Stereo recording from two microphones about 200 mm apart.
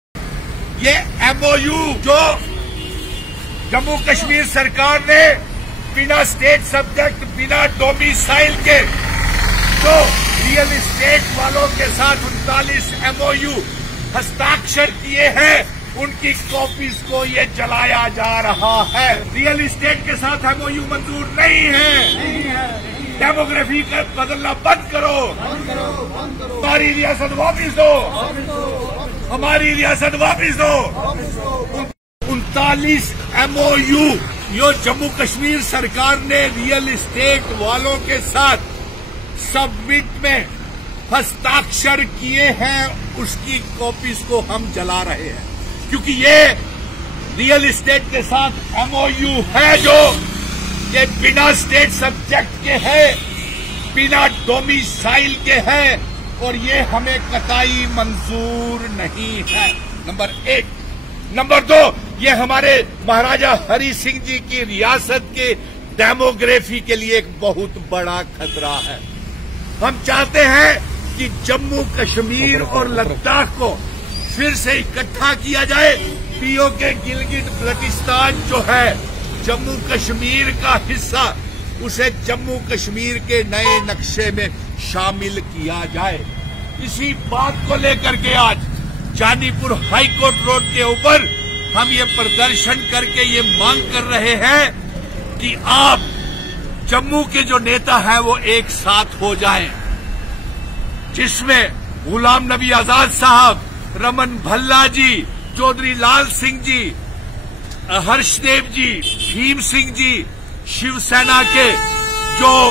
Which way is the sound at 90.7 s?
Centre (ahead or behind).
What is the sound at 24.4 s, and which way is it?
A man's voice, 5° right (ahead or behind).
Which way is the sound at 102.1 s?
Centre (ahead or behind).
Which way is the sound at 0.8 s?
Centre (ahead or behind).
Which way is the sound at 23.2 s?
Centre (ahead or behind).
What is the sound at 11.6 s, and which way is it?
Speech, 5° right (ahead or behind).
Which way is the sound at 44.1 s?
Centre (ahead or behind).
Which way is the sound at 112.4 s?
25° left (ahead or behind).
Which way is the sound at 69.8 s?
Centre (ahead or behind).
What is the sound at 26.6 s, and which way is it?
Speech, 10° right (ahead or behind).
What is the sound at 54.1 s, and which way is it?
A man's voice, centre (ahead or behind).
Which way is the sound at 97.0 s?
10° right (ahead or behind).